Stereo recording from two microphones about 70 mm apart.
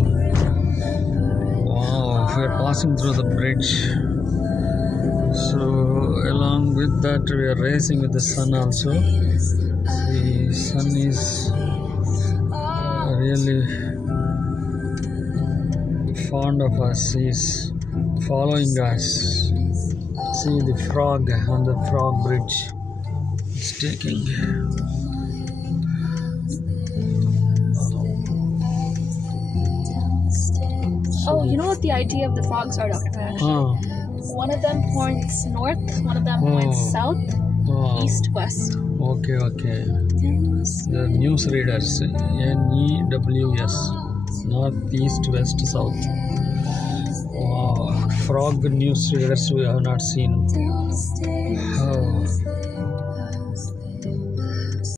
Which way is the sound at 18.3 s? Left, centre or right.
Centre.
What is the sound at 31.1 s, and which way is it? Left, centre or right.
Speech, right.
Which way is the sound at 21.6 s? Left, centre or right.
Centre.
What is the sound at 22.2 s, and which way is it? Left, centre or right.
Speech, left.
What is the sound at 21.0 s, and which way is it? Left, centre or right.
Speech, left.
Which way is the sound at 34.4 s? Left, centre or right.
Right.